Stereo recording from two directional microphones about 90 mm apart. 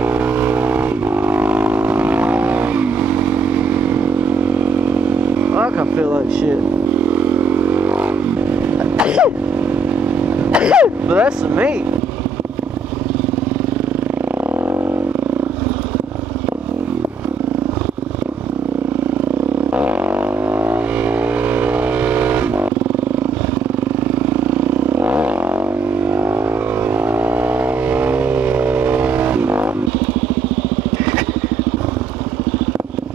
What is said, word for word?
I feel like shit. But that's the meat.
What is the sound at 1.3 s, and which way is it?
Vehicle, 15° right (ahead or behind).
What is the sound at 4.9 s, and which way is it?
Vehicle, 15° right (ahead or behind).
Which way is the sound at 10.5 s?
10° right (ahead or behind).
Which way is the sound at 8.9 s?
10° right (ahead or behind).